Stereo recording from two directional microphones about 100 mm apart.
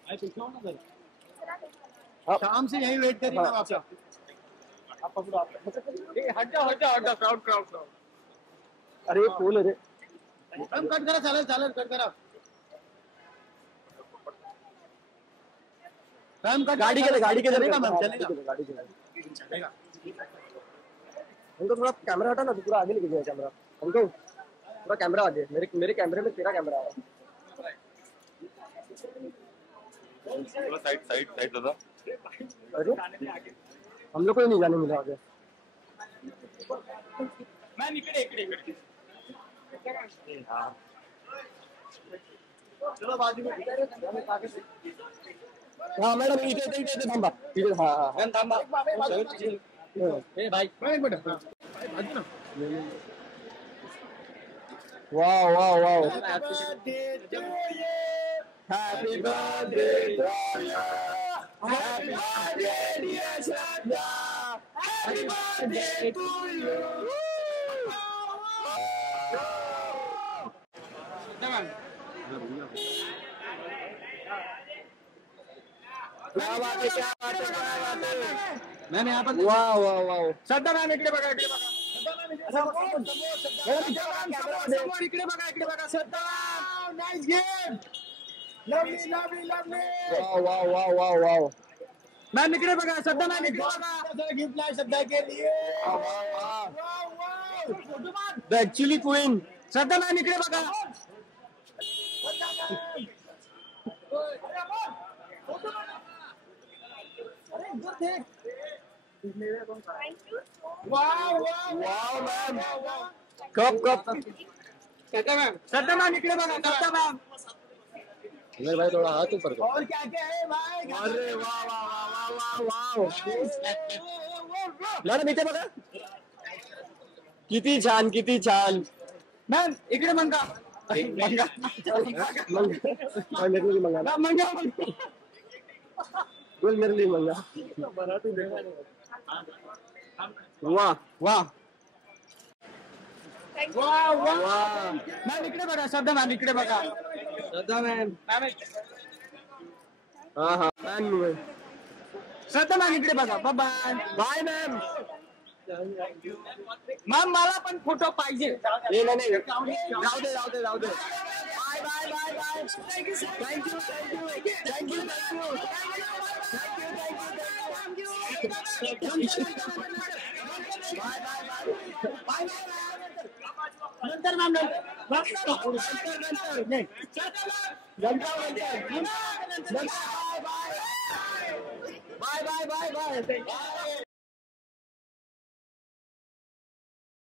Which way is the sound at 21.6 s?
5° left (ahead or behind).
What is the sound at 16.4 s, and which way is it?
A man's voice, 55° right (ahead or behind).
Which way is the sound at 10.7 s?
55° right (ahead or behind).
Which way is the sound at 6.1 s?
45° left (ahead or behind).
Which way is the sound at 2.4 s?
55° right (ahead or behind).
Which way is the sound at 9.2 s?
15° left (ahead or behind).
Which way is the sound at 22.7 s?
10° right (ahead or behind).